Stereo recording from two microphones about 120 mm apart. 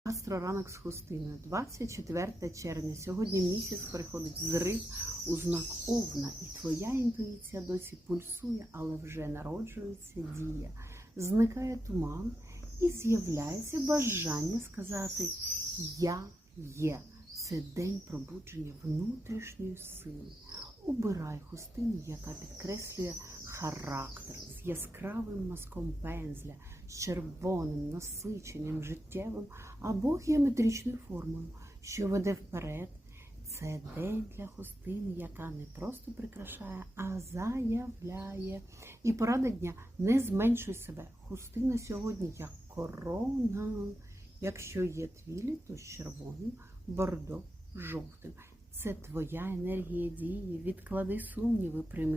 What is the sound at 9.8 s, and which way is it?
Speech, 5° right (ahead or behind).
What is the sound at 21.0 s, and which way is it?
Speech, 25° right (ahead or behind).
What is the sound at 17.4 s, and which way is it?
Speech, 25° right (ahead or behind).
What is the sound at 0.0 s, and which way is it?
Speech, 25° right (ahead or behind).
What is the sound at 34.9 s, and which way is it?
A woman's voice, 15° right (ahead or behind).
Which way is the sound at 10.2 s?
20° right (ahead or behind).